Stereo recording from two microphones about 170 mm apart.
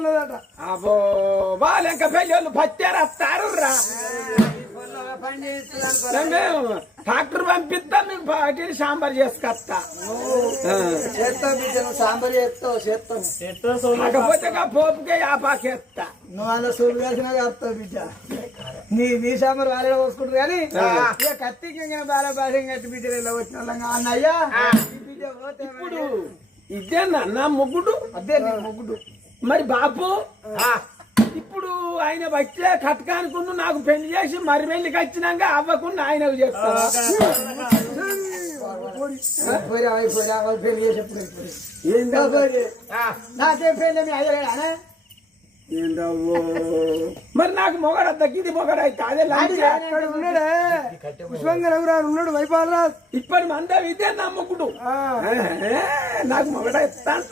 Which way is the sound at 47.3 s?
15° right (ahead or behind).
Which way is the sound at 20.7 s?
Centre (ahead or behind).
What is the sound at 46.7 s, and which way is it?
Speech, 35° right (ahead or behind).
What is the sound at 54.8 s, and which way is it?
Speech, centre (ahead or behind).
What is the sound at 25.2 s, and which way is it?
A man's voice, 15° left (ahead or behind).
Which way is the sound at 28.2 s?
15° left (ahead or behind).